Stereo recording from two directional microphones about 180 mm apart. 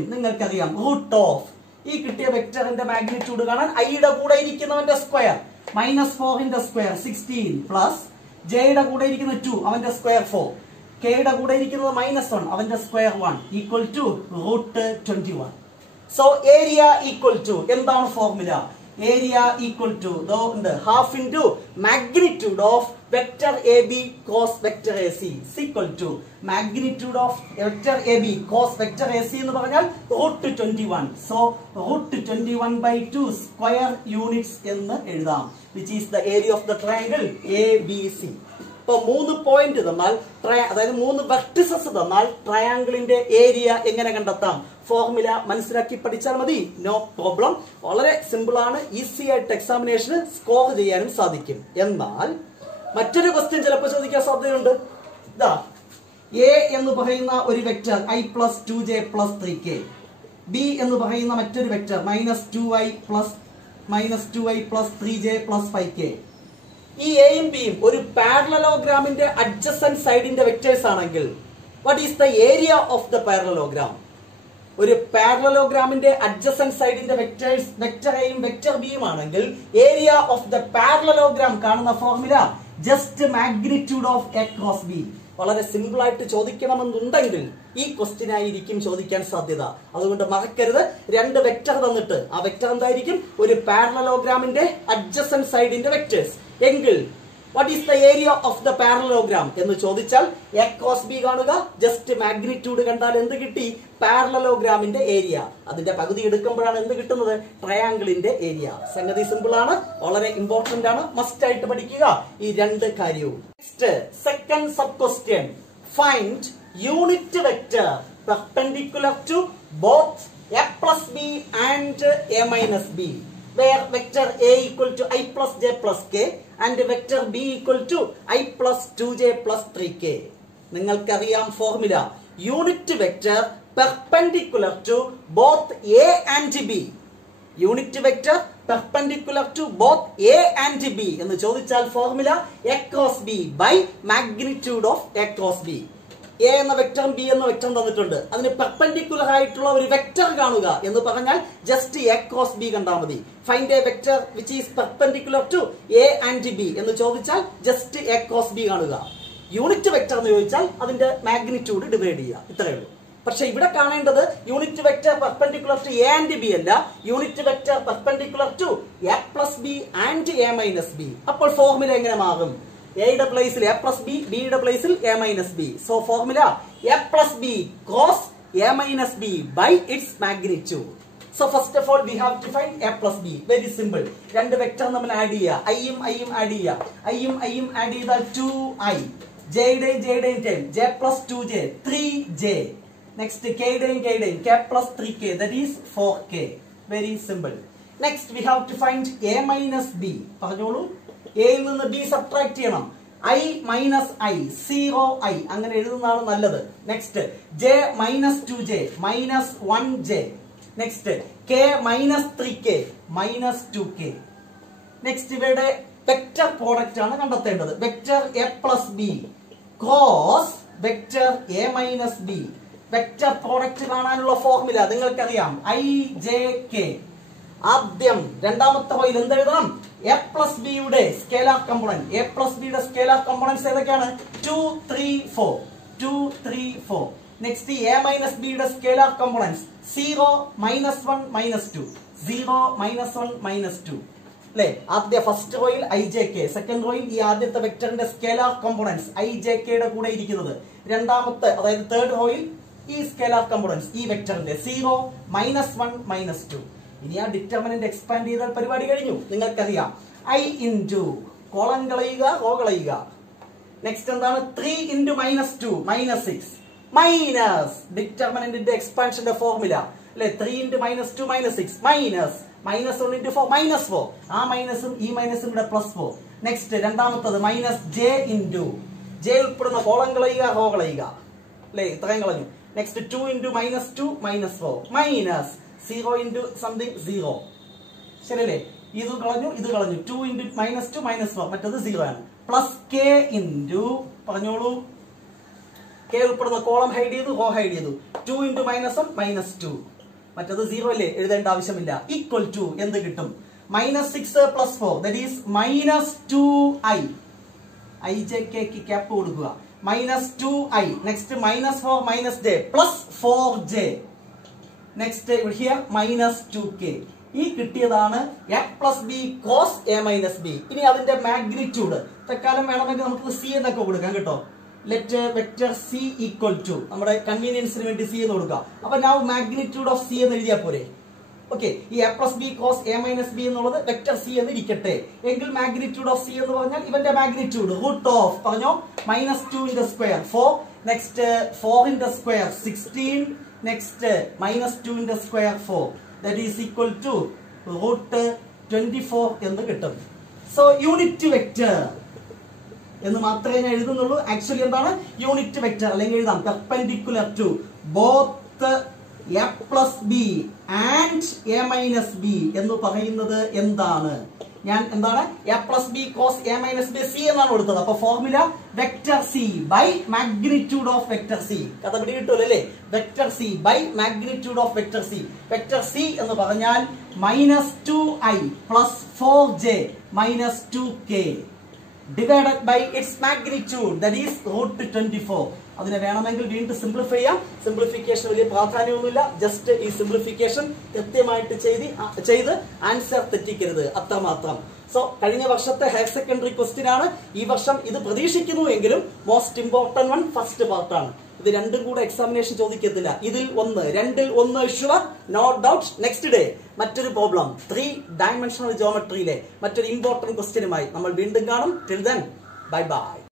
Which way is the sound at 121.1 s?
30° left (ahead or behind).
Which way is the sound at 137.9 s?
5° left (ahead or behind).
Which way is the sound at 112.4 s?
25° left (ahead or behind).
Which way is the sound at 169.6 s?
30° left (ahead or behind).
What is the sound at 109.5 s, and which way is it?
Speech, 25° left (ahead or behind).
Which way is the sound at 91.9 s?
25° left (ahead or behind).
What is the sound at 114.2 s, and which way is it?
Speech, 10° left (ahead or behind).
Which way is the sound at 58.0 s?
20° left (ahead or behind).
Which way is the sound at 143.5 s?
5° left (ahead or behind).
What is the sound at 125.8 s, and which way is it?
Speech, 15° left (ahead or behind).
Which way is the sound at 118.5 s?
10° left (ahead or behind).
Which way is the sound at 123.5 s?
10° left (ahead or behind).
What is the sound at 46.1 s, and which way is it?
Speech, 25° left (ahead or behind).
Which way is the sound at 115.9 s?
25° left (ahead or behind).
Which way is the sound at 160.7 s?
5° left (ahead or behind).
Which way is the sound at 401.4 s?
35° left (ahead or behind).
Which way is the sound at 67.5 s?
30° left (ahead or behind).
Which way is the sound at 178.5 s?
10° left (ahead or behind).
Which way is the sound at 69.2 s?
30° left (ahead or behind).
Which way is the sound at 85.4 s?
25° left (ahead or behind).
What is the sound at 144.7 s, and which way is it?
A man's voice, 20° left (ahead or behind).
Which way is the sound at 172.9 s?
10° left (ahead or behind).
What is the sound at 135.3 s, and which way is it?
Speech, 15° left (ahead or behind).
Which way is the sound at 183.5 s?
30° left (ahead or behind).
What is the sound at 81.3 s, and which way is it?
Speech, 20° left (ahead or behind).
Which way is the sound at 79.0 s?
30° left (ahead or behind).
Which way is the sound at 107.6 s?
10° left (ahead or behind).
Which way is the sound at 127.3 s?
5° left (ahead or behind).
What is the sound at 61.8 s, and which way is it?
Speech, 20° left (ahead or behind).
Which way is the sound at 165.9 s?
15° left (ahead or behind).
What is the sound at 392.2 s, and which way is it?
A woman's voice, 25° left (ahead or behind).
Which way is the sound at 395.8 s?
30° left (ahead or behind).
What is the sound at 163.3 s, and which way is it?
A woman's voice, 25° left (ahead or behind).